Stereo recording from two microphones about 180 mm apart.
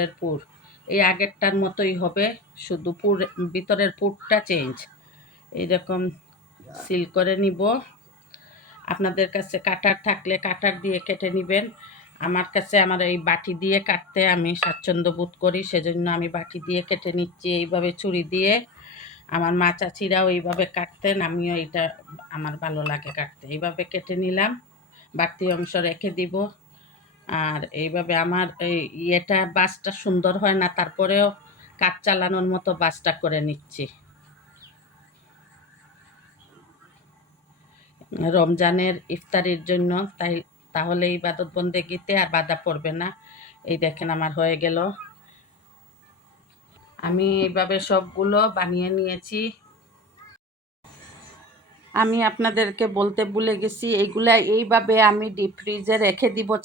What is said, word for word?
পুর এই আগেরটার মতোই হবে, শুধু পুর ভিতরের পুরটা চেঞ্জ। এইরকম সিল করে নিব। আপনাদের কাছে কাটার থাকলে কাটার দিয়ে কেটে নেবেন। আমার কাছে আমার এই বাটি দিয়ে কাটতে আমি স্বাচ্ছন্দ্য বোধ করি, সেজন্য আমি বাটি দিয়ে কেটে নিচ্ছি এইভাবে ছুরি দিয়ে। আমার মা চাচিরাও এইভাবে কাটতেন, আমিও এটা আমার ভালো লাগে কাটতে। এইভাবে কেটে নিলাম, বাড়তি অংশ রেখে দিব। আর এইভাবে আমার এই ইয়েটা বাসটা সুন্দর হয় না, তারপরেও কাজ চালানোর মতো বাসটা করে নিচ্ছি। রমজানের ইফতারির জন্য, তাই তাহলে ইবাদত বন্দেগীতে আর বাধা পড়বে না। এই দেখেন আমার হয়ে গেল। আমি এইভাবে সবগুলো বানিয়ে নিয়েছি। আমি আপনাদেরকে বলতে ভুলে গেছি, এইগুলা এইভাবে আমি ডিপ ফ্রিজে রেখে দিব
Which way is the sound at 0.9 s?
50° left (ahead or behind).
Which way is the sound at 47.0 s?
65° left (ahead or behind).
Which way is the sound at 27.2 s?
40° left (ahead or behind).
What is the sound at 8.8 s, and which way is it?
Speech, 45° left (ahead or behind).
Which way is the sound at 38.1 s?
45° left (ahead or behind).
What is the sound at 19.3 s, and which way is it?
Speech, 45° left (ahead or behind).